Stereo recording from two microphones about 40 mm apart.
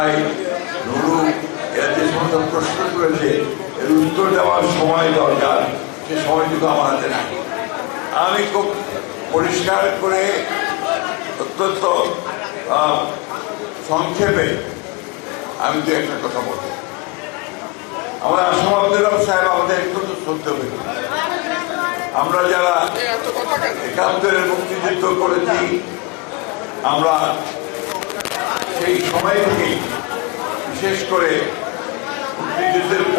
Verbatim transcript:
যে সমস্ত প্রশ্ন করেছে এর উত্তর দেওয়ার সময় দরকার, সে সময়টুকু আমার হাতে নাই। আমি খুব পরিষ্কার করে অত্যন্ত সংক্ষেপে আমি দু একটা কথা বলব। আমাদের আসম আব্দুল রব সাহেব আমাদের অত্যন্ত শ্রদ্ধেয় ব্যক্তি। আমরা যারা একাত্তরের মুক্তিযুদ্ধ করেছি, আমরা সেই সময় থেকেই বিশেষ করে মুক্তিযুদ্ধের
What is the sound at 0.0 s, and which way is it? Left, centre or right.
A man's voice, centre.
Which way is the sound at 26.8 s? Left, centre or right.
Centre.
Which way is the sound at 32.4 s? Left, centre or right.
Centre.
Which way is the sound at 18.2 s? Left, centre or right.
Centre.